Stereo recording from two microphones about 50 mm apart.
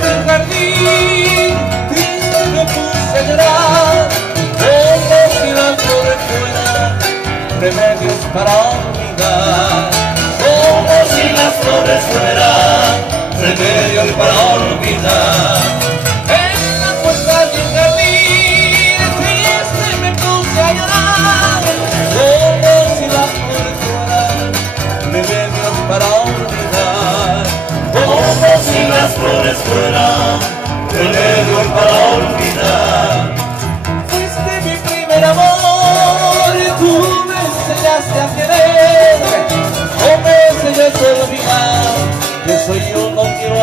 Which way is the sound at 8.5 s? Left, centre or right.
Left.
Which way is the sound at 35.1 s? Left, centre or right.
Left.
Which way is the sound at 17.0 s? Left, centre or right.
Left.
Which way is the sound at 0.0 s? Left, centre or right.
Left.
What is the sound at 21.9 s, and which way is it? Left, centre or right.
Music, left.